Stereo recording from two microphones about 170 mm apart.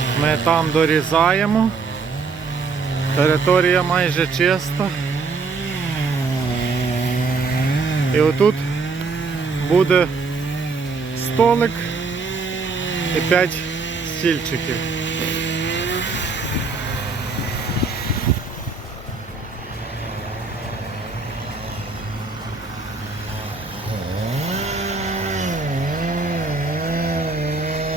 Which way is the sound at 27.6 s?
40° right (ahead or behind).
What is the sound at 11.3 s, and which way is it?
Speech, 5° left (ahead or behind).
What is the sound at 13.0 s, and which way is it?
Vehicle, 90° left.